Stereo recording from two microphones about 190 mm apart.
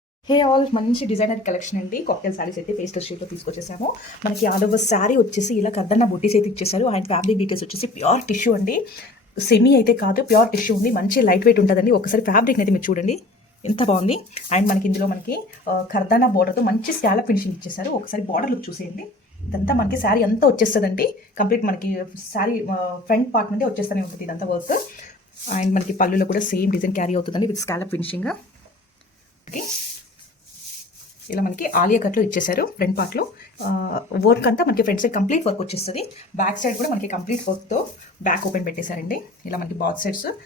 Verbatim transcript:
Hey all, మంచి designer collection అండి. Cocktail saris అయితే పేస్టల్ షేడ్లో తీసుకొచ్చేసాము. మనకి ఆల్ ఓవర్ శారీ వచ్చేసి ఇలా కద్దన్న బొట్టీస్ అయితే ఇచ్చేసారు. అండ్ ఫ్యాబ్రిక్ డీటెయిల్స్ వచ్చేసి ప్యూర్ టిష్యూ అండి. సెమీ అయితే కాదు, ప్యూర్ టిష్యూ ఉంది. మంచి లైట్ వెయిట్ ఉంటుందండి. ఒకసారి ఫ్యాబ్రిక్ అయితే మీరు చూడండి ఎంత బాగుంది. అండ్ మనకి ఇందులో మనకి కర్దానా బోర్డర్తో మంచి స్కాలప్ ఫినిషింగ్ ఇచ్చేసారు. ఒకసారి బార్డర్ లుక్ చూసేయండి. ఇదంతా మనకి శారీ అంతా వచ్చేస్తుందండి. కంప్లీట్ మనకి శారీ ఫ్రంట్ పార్ట్ నుండి వచ్చేస్తూనే ఉంటుంది ఇదంతా వర్క్. అండ్ మనకి పళ్ళులో కూడా సేమ్ డిజైన్ క్యారీ అవుతుందండి విత్ స్కాలప్ ఫినిషింగ్. ఓకే, ఇలా మనకి ఆలియా కట్లో ఇచ్చేసారు. ఫ్రంట్ పార్ట్లో వర్క్ అంతా మనకి ఫ్రంట్ సైడ్ కంప్లీట్ వర్క్ వచ్చేస్తుంది. బ్యాక్ సైడ్ కూడా మనకి కంప్లీట్ వర్క్తో బ్యాక్ ఓపెన్ పెట్టేశారండి. ఇలా మనకి బాత్ సైడ్స్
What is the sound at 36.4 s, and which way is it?
A woman's voice, 45° left (ahead or behind).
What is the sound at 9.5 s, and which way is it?
Speech, 60° left (ahead or behind).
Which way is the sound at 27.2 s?
25° left (ahead or behind).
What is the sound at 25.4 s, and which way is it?
A woman's voice, 40° left (ahead or behind).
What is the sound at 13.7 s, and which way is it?
Speech, 30° left (ahead or behind).